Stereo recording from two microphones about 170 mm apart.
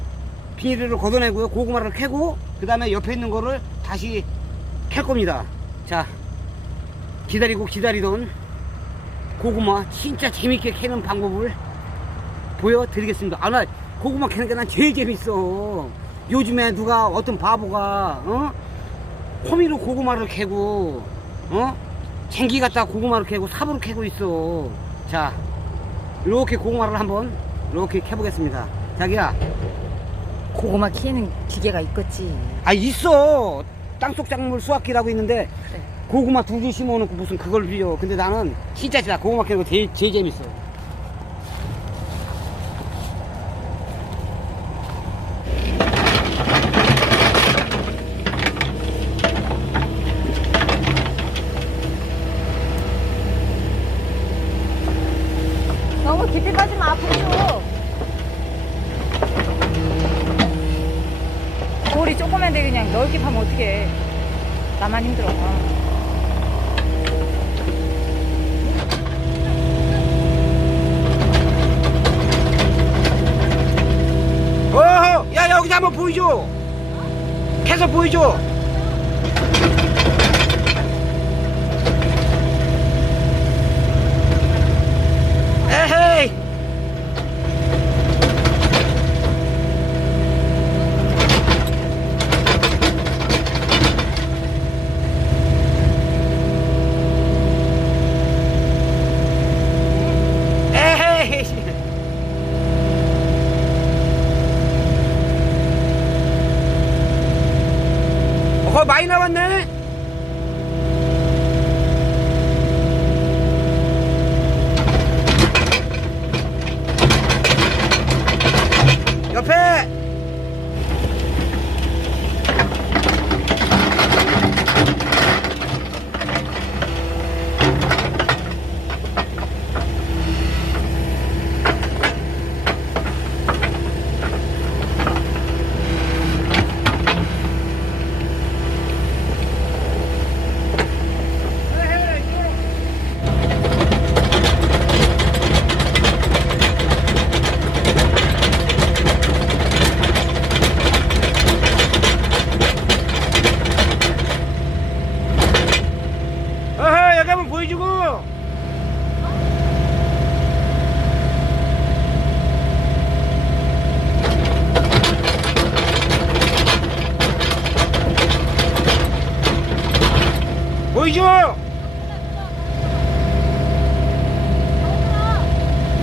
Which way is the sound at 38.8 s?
Centre (ahead or behind).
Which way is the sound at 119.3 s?
15° left (ahead or behind).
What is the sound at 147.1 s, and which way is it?
Ratchet, centre (ahead or behind).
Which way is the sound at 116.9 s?
Centre (ahead or behind).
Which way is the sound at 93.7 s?
5° left (ahead or behind).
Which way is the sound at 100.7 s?
5° left (ahead or behind).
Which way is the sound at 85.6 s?
5° left (ahead or behind).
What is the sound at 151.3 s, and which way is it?
Rub, centre (ahead or behind).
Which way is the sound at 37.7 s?
15° left (ahead or behind).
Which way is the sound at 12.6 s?
10° right (ahead or behind).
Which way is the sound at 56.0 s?
15° left (ahead or behind).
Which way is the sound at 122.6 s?
20° left (ahead or behind).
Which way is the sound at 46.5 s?
15° left (ahead or behind).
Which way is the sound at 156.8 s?
5° left (ahead or behind).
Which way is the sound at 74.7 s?
5° left (ahead or behind).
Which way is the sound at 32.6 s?
Centre (ahead or behind).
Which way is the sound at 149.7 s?
Centre (ahead or behind).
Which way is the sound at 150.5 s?
Centre (ahead or behind).